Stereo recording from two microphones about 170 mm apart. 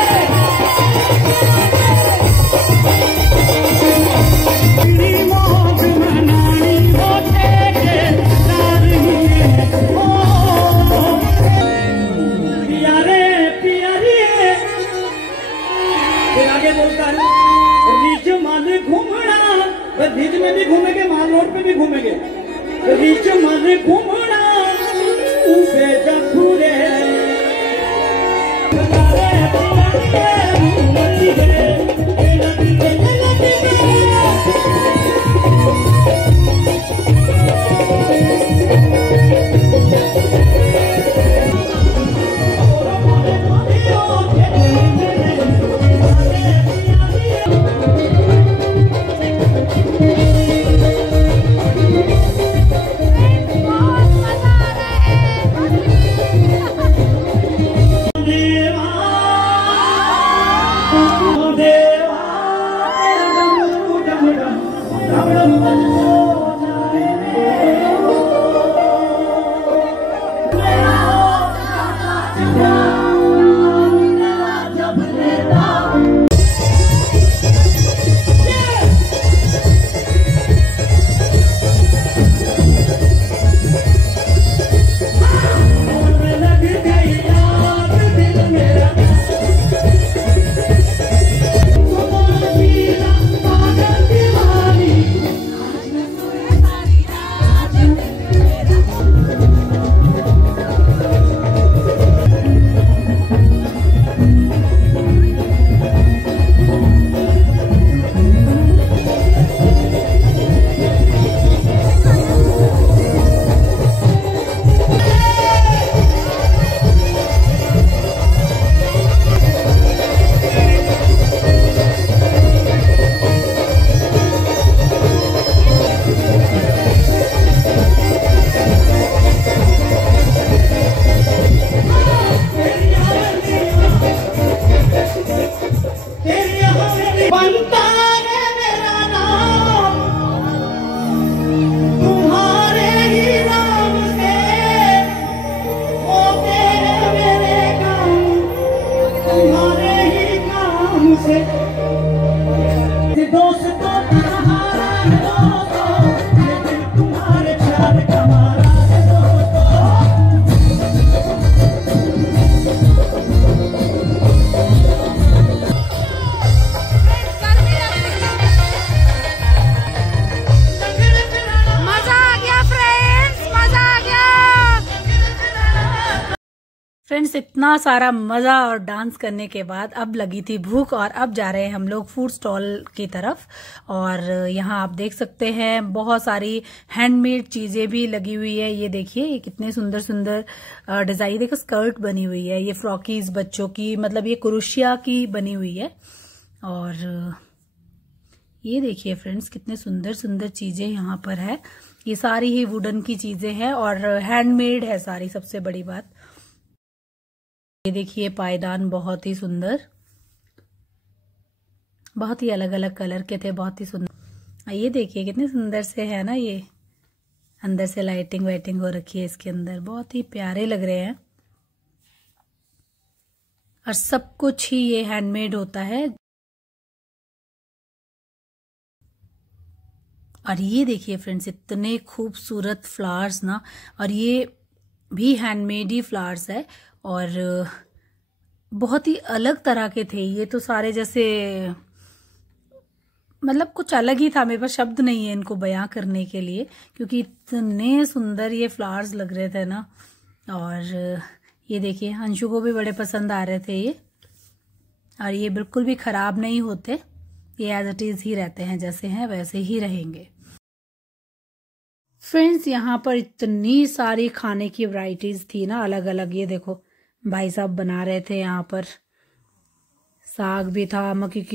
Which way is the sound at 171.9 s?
5° right (ahead or behind).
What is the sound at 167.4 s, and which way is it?
Music, centre (ahead or behind).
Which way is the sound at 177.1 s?
5° right (ahead or behind).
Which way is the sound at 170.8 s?
25° left (ahead or behind).